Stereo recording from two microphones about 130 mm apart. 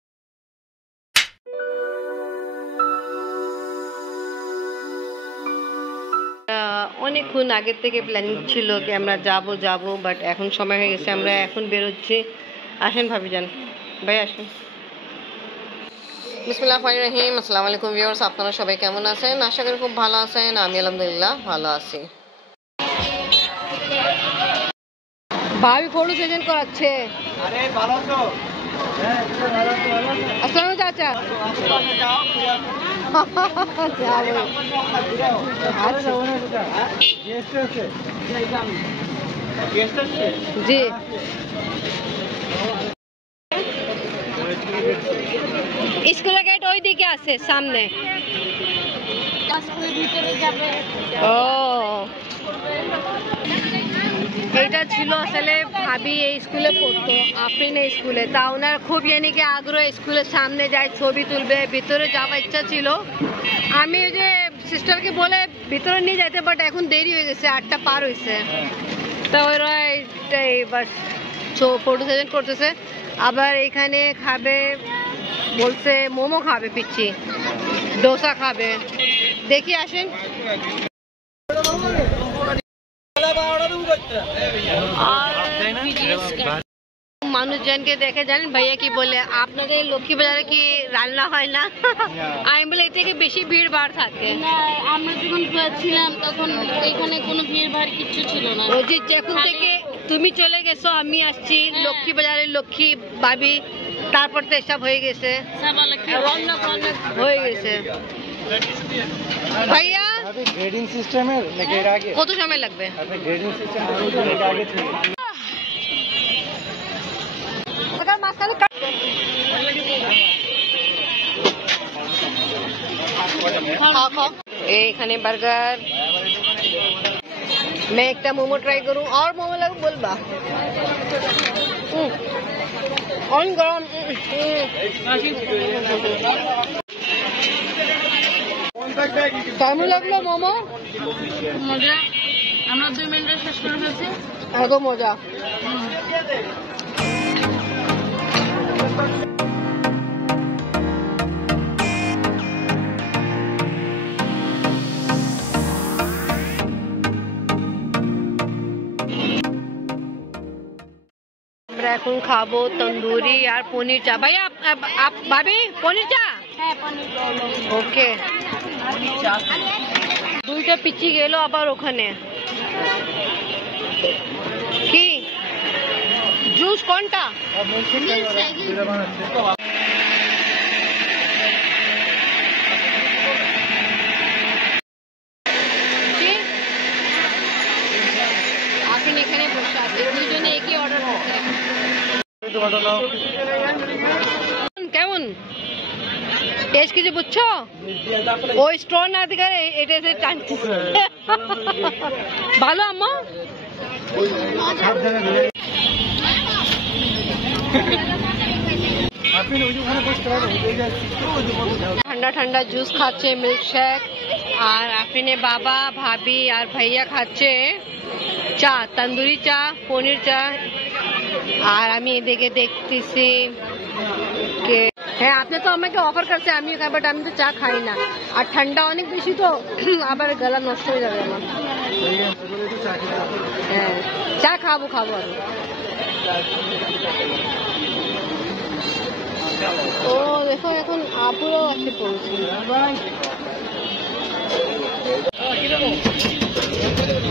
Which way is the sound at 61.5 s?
5° left (ahead or behind).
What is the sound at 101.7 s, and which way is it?
A man's voice, 40° left (ahead or behind).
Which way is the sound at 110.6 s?
25° right (ahead or behind).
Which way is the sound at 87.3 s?
Centre (ahead or behind).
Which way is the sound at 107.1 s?
50° left (ahead or behind).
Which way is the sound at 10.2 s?
30° left (ahead or behind).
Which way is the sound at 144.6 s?
30° left (ahead or behind).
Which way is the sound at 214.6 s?
15° left (ahead or behind).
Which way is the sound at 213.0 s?
35° left (ahead or behind).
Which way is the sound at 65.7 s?
15° left (ahead or behind).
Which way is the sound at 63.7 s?
20° left (ahead or behind).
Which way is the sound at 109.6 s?
10° right (ahead or behind).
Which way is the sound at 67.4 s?
20° left (ahead or behind).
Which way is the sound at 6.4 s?
15° left (ahead or behind).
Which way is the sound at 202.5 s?
35° left (ahead or behind).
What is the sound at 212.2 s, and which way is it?
Speech, 20° left (ahead or behind).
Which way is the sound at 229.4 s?
30° left (ahead or behind).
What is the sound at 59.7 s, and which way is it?
Speech, 40° left (ahead or behind).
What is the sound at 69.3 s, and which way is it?
Speech, 40° left (ahead or behind).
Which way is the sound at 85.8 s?
90° left.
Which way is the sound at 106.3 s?
35° left (ahead or behind).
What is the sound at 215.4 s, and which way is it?
Speech, 30° left (ahead or behind).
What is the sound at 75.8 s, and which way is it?
A woman's voice, 15° left (ahead or behind).